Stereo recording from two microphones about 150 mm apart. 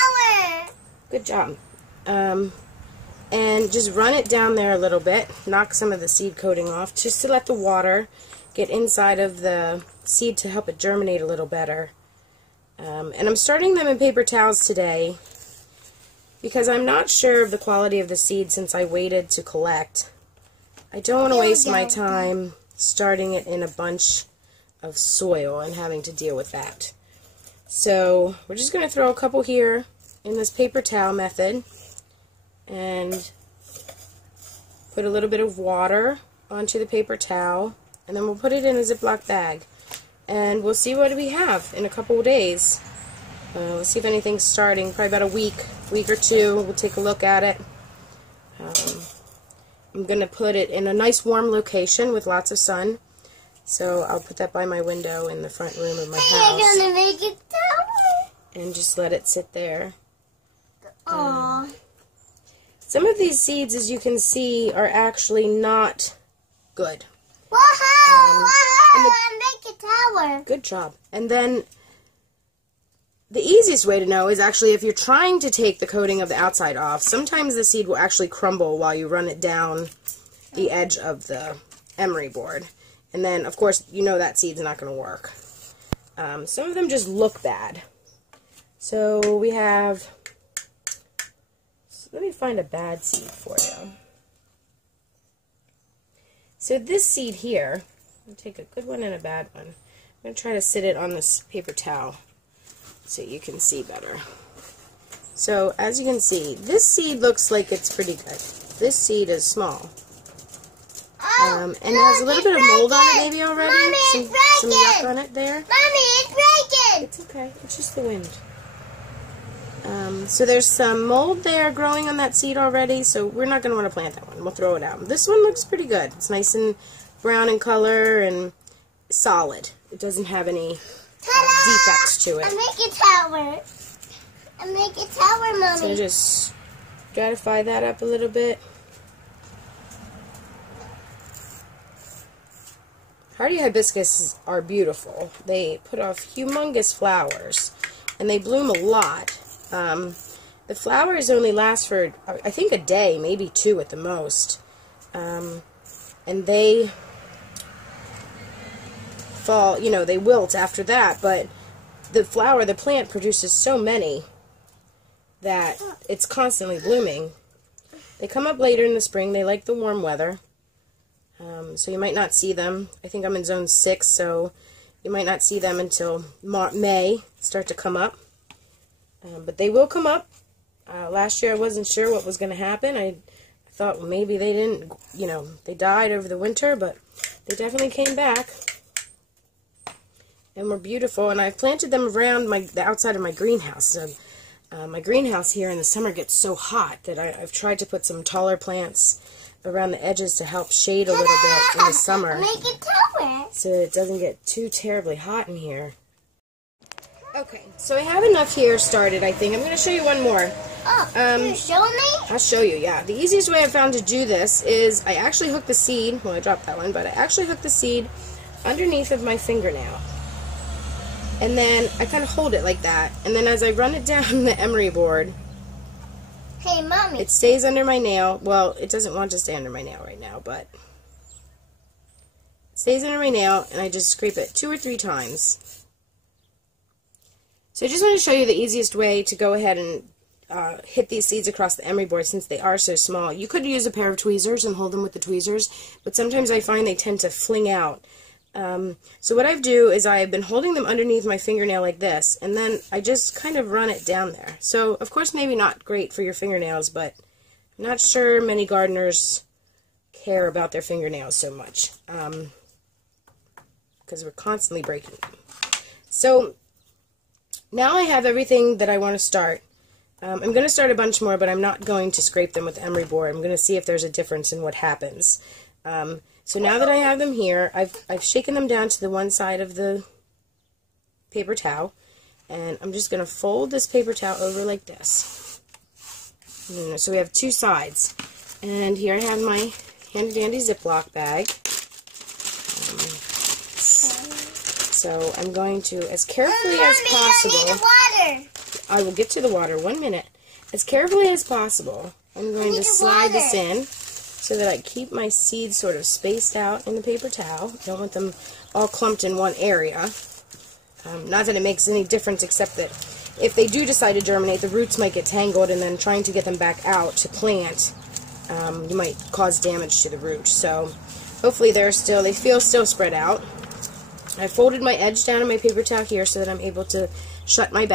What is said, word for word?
Good job. Um, and just run it down there a little bit. Knock some of the seed coating off, just to let the water get inside of the seed to help it germinate a little better. Um, and I'm starting them in paper towels today because I'm not sure of the quality of the seed since I waited to collect. I don't want to waste my time starting it in a bunch of soil and having to deal with that. So we're just going to throw a couple here in this paper towel method and put a little bit of water onto the paper towel, and then we'll put it in a Ziploc bag. And we'll see what we have in a couple of days. Uh, we'll see if anything's starting. Probably about a week, week or two. We'll take a look at it. Um, I'm going to put it in a nice warm location with lots of sun. So I'll put that by my window in the front room of my house. I'm going to make it down. And just let it sit there. Aww. Um, some of these seeds, as you can see, are actually not good. Wow! Um, and the, make a tower. Good job. And then the easiest way to know is actually if you're trying to take the coating of the outside off, sometimes the seed will actually crumble while you run it down the edge of the emery board. And then, of course, you know that seed's not going to work. Um, some of them just look bad. So we have, so let me find a bad seed for you. So this seed here, I'll take a good one and a bad one. I'm going to try to sit it on this paper towel so you can see better. So as you can see, this seed looks like it's pretty good. This seed is small. Um, and it has a little bit of mold on it maybe already. Mommy, some, some yuck on it there. Mommy, it's breaking! It's okay. It's just the wind. Um, so there's some mold there growing on that seed already, so we're not going to want to plant that one. We'll throw it out. This one looks pretty good. It's nice and brown in color and solid. It doesn't have any uh, defects to it. I make a tower. I make a tower, Mommy. So just stratify that up a little bit. Hardy hibiscus are beautiful. They put off humongous flowers, and they bloom a lot. Um, the flowers only last for, I think, a day, maybe two at the most. Um, and they fall, you know, they wilt after that, but the flower, the plant produces so many that it's constantly blooming. They come up later in the spring. They like the warm weather. Um, so you might not see them. I think I'm in zone six, so you might not see them until Mar May start to come up. Um, but they will come up. Uh, last year I wasn't sure what was going to happen. I, I thought well, maybe they didn't, you know, they died over the winter, but they definitely came back. And were beautiful. And I've planted them around my the outside of my greenhouse. So, uh, my greenhouse here in the summer gets so hot that I, I've tried to put some taller plants around the edges to help shade a little bit in the summer. Make it taller. So it doesn't get too terribly hot in here. Okay, so I have enough here started, I think. I'm going to show you one more. Oh, um, you show me? I'll show you, yeah. The easiest way I found to do this is I actually hook the seed. Well, I dropped that one, but I actually hook the seed underneath of my fingernail. And then I kind of hold it like that. And then as I run it down the emery board, hey, Mommy, it stays under my nail. Well, it doesn't want to stay under my nail right now, but it stays under my nail, and I just scrape it two or three times. So I just want to show you the easiest way to go ahead and uh, hit these seeds across the emery board since they are so small. You could use a pair of tweezers and hold them with the tweezers, but sometimes I find they tend to fling out. Um, so what I do is I've been holding them underneath my fingernail like this, and then I just kind of run it down there. So, of course, maybe not great for your fingernails, but I'm not sure many gardeners care about their fingernails so much, um, because we're constantly breaking them. So, now I have everything that I want to start. Um, I'm going to start a bunch more, but I'm not going to scrape them with the emery board. I'm going to see if there's a difference in what happens. Um, So now that I have them here, I've, I've shaken them down to the one side of the paper towel, and I'm just going to fold this paper towel over like this. So we have two sides, and here I have my handy dandy Ziploc bag. Um, so I'm going to, as carefully as possible, I, I will get to the water, one minute, as carefully as possible, I'm going to slide this in, so that I keep my seeds sort of spaced out in the paper towel. I don't want them all clumped in one area. Um, not that it makes any difference, except that if they do decide to germinate, the roots might get tangled, and then trying to get them back out to plant, um, you might cause damage to the root. So hopefully they're still, they feel still spread out. I folded my edge down in my paper towel here so that I'm able to shut my bag.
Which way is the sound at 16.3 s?
35° right (ahead or behind).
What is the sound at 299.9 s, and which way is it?
Speech, 55° right (ahead or behind).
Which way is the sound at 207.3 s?
50° right (ahead or behind).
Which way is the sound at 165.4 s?
40° right (ahead or behind).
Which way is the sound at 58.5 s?
55° right (ahead or behind).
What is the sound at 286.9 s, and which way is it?
Speech, 35° right (ahead or behind).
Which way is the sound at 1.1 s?
55° right (ahead or behind).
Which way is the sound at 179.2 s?
35° right (ahead or behind).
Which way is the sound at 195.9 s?
45° right (ahead or behind).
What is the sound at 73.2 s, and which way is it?
Speech, 30° right (ahead or behind).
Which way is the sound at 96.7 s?
50° right (ahead or behind).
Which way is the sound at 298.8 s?
50° right (ahead or behind).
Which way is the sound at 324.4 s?
35° right (ahead or behind).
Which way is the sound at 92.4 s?
45° right (ahead or behind).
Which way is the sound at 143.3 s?
35° right (ahead or behind).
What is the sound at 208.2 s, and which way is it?
Speech, 35° right (ahead or behind).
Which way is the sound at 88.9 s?
35° right (ahead or behind).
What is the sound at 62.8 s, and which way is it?
A woman's voice, 40° right (ahead or behind).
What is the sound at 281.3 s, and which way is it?
Speech, 35° right (ahead or behind).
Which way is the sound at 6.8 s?
55° right (ahead or behind).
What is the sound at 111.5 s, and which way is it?
Speech, 30° right (ahead or behind).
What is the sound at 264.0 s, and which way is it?
Speech, 30° right (ahead or behind).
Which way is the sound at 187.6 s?
45° right (ahead or behind).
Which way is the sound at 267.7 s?
35° right (ahead or behind).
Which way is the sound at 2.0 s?
35° right (ahead or behind).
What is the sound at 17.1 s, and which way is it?
Speech, 50° right (ahead or behind).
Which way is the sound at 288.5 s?
60° right (ahead or behind).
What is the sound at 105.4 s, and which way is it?
Speech, 25° right (ahead or behind).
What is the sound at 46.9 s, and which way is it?
A woman's voice, 35° right (ahead or behind).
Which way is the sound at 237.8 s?
45° right (ahead or behind).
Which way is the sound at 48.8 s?
50° right (ahead or behind).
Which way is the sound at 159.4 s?
30° right (ahead or behind).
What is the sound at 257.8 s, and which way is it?
Speech, 35° right (ahead or behind).